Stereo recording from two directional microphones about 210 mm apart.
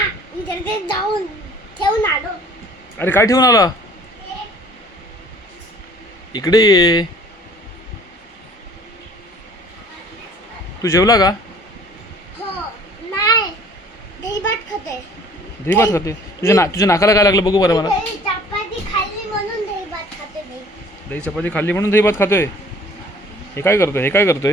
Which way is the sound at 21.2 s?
5° left (ahead or behind).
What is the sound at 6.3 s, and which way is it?
Speech, 20° left (ahead or behind).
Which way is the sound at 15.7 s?
15° left (ahead or behind).